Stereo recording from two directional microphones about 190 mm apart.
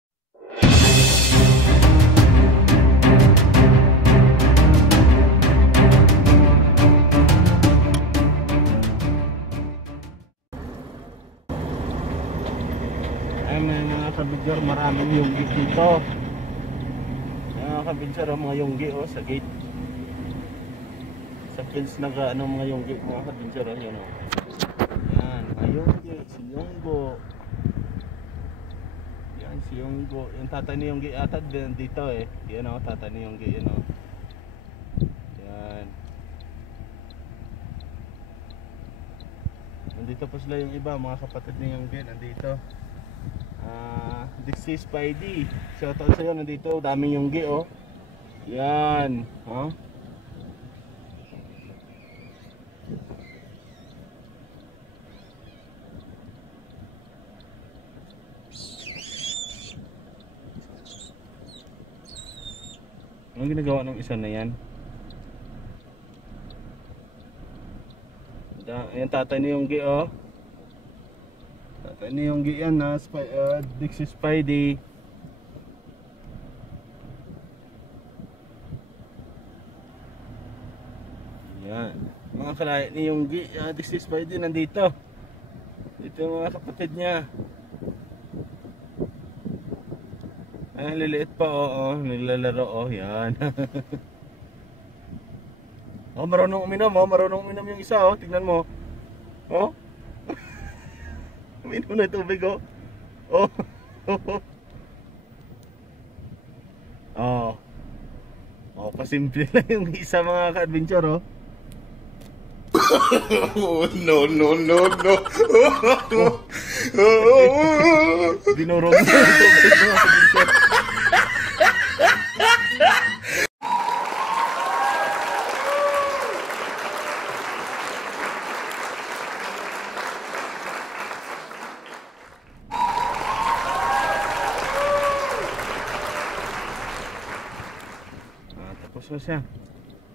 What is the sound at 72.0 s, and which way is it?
Speech, 15° right (ahead or behind).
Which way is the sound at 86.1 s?
10° right (ahead or behind).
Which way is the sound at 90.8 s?
10° right (ahead or behind).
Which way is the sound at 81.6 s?
15° right (ahead or behind).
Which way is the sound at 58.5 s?
30° left (ahead or behind).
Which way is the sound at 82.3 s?
15° right (ahead or behind).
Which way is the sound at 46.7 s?
15° right (ahead or behind).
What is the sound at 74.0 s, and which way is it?
Speech, 10° right (ahead or behind).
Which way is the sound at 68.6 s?
5° right (ahead or behind).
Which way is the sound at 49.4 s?
15° right (ahead or behind).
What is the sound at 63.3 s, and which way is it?
A man's voice, 10° right (ahead or behind).